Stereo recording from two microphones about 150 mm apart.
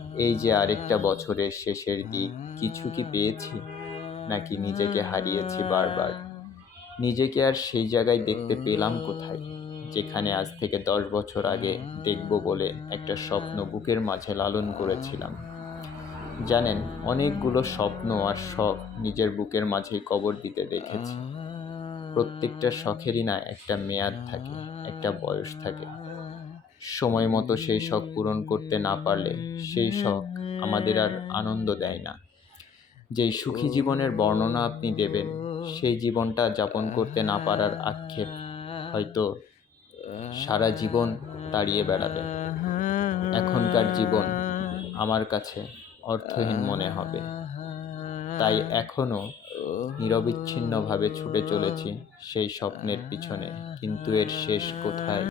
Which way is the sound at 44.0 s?
60° left (ahead or behind).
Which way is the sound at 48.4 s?
25° left (ahead or behind).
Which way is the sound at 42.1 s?
45° left (ahead or behind).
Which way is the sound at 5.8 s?
35° left (ahead or behind).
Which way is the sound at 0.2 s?
20° left (ahead or behind).